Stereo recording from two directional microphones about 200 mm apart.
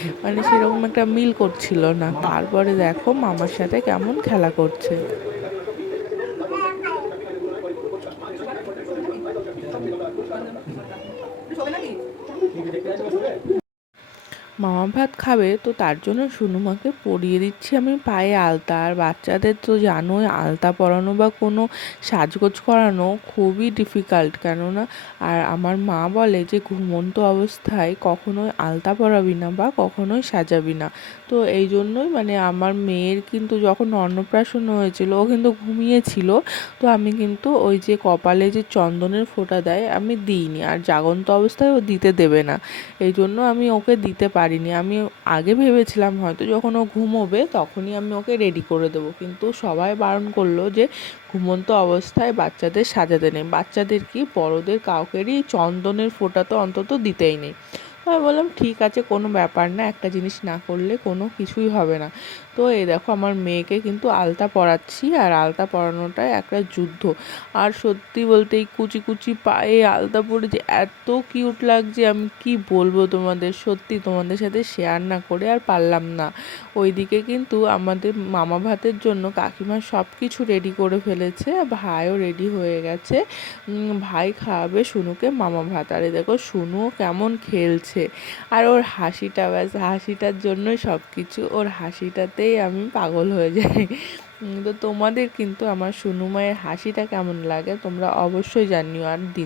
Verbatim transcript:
মানে সেরকম একটা মিল করছিল না। তারপরে দেখো মামার সাথে কেমন খেলা করছে। মামা ভাত খাবে তো তার জন্য সুনুমাকে পরিয়ে দিচ্ছি আমি পায়ে আলতা। আর বাচ্চাদের তো জানোই আলতা পরানো বা কোনো সাজগোজ করানো খুবই ডিফিকাল্ট, কেননা আর আমার মা বলে যে ঘুমন্ত অবস্থায় কখনোই আলতা পরাবি না বা কখনোই সাজাবি না। তো এই জন্যই মানে আমার মেয়ের কিন্তু যখন অন্নপ্রাশন হয়েছিল ও কিন্তু ঘুমিয়েছিল, তো আমি কিন্তু ওই যে কপালে যে চন্দনের ফোঁটা দেয় আমি দিইনি, আর জাগন্ত অবস্থায় ও দিতে দেবে না, এই জন্য আমি ওকে দিতে পারি। আমি আগে ভেবেছিলাম হয়তো যখন ও ঘুমোবে তখনই আমি ওকে রেডি করে দেবো, কিন্তু সবাই বারণ করলো যে ঘুমন্ত অবস্থায় বাচ্চাদের সাজাতে নেই, বাচ্চাদের কি বড়দের কাউকেরই চন্দনের ফোঁটা তো অন্তত দিতেই নেই। তো আমি বললাম ঠিক আছে কোনো ব্যাপার না, একটা জিনিস না করলে কোনো কিছুই হবে না। তো এই দেখো আমার মেয়েকে কিন্তু আলতা পরাচ্ছি, আর আলতা পরানোটাই একটা যুদ্ধ। আর সত্যি বলতে এই কুচি কুচি পায়ে আলতা পরে যে এত কিউট লাগছে আমি কি বলবো তোমাদের, সত্যি তোমাদের সাথে শেয়ার না করে আর পারলাম না। ওইদিকে কিন্তু আমাদের মামা ভাতের জন্য কাকিমা সব কিছু রেডি করে ফেলেছে, ভাইও রেডি হয়ে গেছে, ভাই খাওয়াবে শুনুকে মামা ভাত। আর দেখো শুনু কেমন খেলছে, আর ওর হাসিটা ব্যাস হাসিটার জন্যই সব কিছু, ওর হাসিটাতেই আমি পাগল হয়ে যাই। তো তোমাদের কিন্তু আমার শুনু মায়ের হাসিটা কেমন লাগে তোমরা অবশ্যই জানিও। আর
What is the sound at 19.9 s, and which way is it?
Speech, 45° left (ahead or behind).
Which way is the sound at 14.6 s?
40° left (ahead or behind).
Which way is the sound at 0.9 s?
45° left (ahead or behind).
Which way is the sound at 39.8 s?
40° left (ahead or behind).